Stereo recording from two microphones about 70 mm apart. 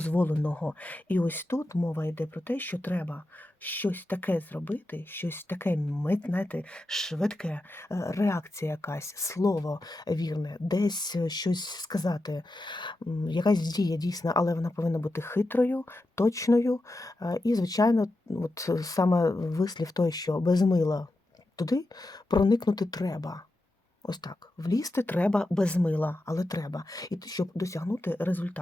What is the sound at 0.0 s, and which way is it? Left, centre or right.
Speech, left.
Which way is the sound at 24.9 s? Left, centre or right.
Left.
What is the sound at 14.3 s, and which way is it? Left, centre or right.
Speech, left.